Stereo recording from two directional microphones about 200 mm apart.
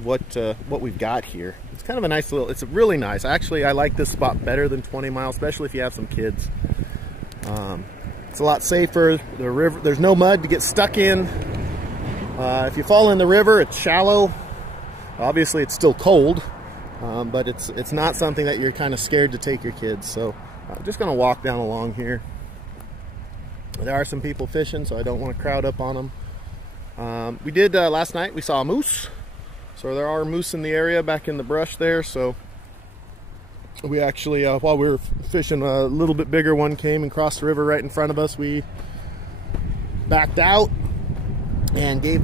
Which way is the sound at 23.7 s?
10° right (ahead or behind).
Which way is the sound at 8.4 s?
15° right (ahead or behind).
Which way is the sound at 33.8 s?
30° right (ahead or behind).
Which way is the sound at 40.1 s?
25° right (ahead or behind).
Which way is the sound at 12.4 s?
10° right (ahead or behind).